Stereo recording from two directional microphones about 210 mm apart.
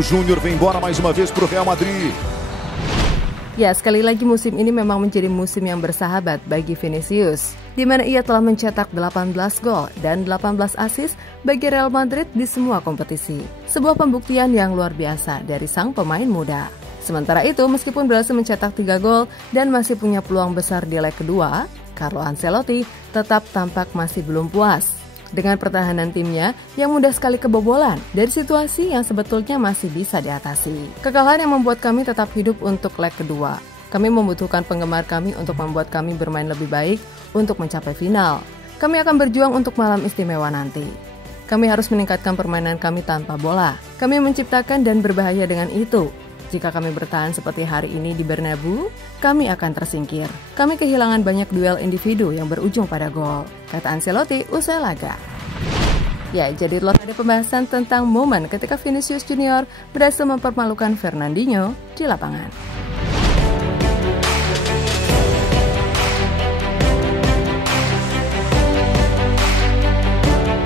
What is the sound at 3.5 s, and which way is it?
A woman's voice, 15° left (ahead or behind).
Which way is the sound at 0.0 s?
Centre (ahead or behind).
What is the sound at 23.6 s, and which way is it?
A woman's voice, 15° left (ahead or behind).